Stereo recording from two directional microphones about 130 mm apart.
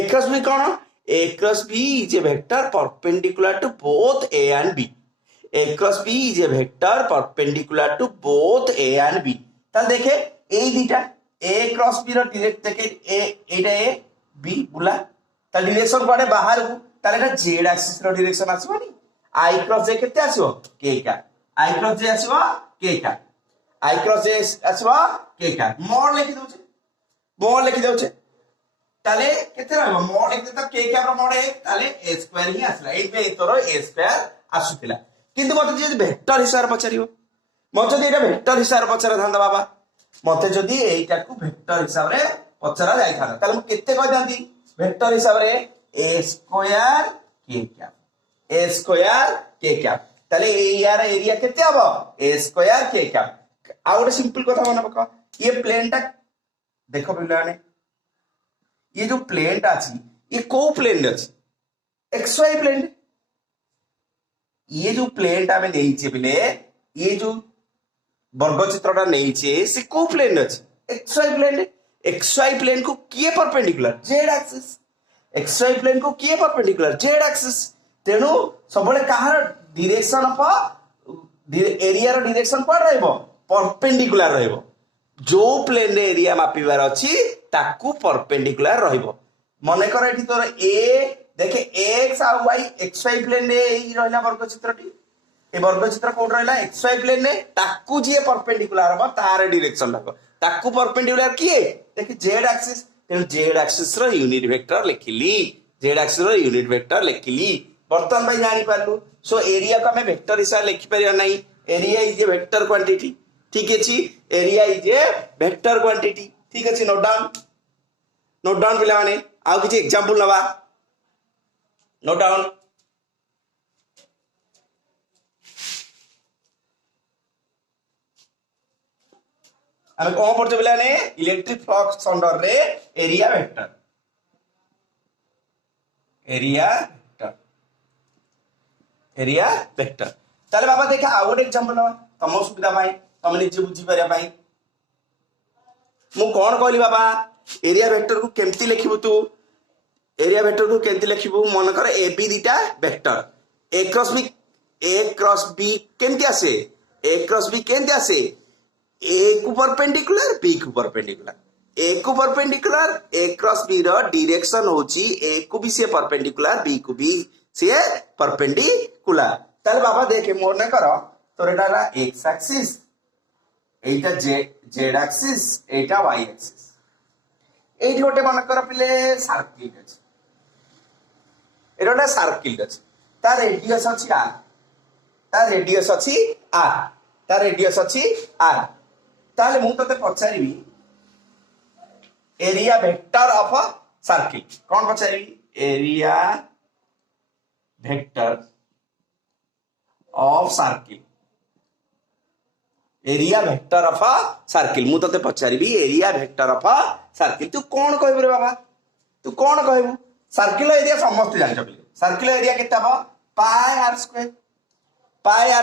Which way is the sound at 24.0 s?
40° right (ahead or behind).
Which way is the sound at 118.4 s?
55° right (ahead or behind).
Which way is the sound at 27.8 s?
35° right (ahead or behind).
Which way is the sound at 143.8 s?
35° right (ahead or behind).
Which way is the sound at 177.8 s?
25° right (ahead or behind).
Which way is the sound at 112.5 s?
30° right (ahead or behind).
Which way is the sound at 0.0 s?
40° right (ahead or behind).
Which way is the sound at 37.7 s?
30° right (ahead or behind).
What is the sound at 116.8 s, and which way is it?
Speech, 35° right (ahead or behind).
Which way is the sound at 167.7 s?
25° right (ahead or behind).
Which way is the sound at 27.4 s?
50° right (ahead or behind).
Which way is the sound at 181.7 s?
25° right (ahead or behind).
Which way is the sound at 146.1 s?
35° right (ahead or behind).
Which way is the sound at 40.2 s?
30° right (ahead or behind).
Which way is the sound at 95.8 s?
25° right (ahead or behind).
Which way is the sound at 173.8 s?
25° right (ahead or behind).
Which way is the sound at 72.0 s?
40° right (ahead or behind).